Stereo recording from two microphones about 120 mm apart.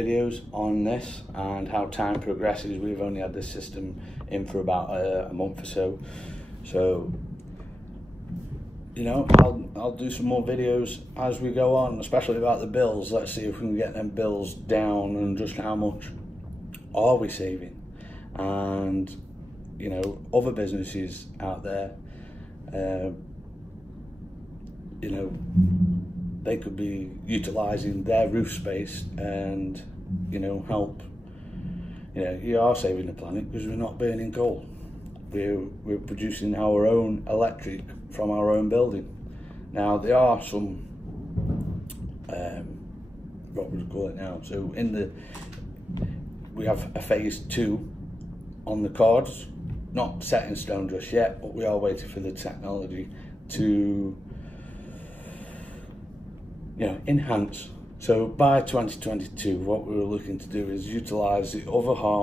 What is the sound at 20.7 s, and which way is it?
Speech, 15° left (ahead or behind).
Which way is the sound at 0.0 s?
5° left (ahead or behind).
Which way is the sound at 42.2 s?
15° left (ahead or behind).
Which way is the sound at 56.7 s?
10° left (ahead or behind).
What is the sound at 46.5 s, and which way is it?
A man's voice, 15° left (ahead or behind).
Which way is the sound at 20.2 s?
15° left (ahead or behind).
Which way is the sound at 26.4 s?
15° left (ahead or behind).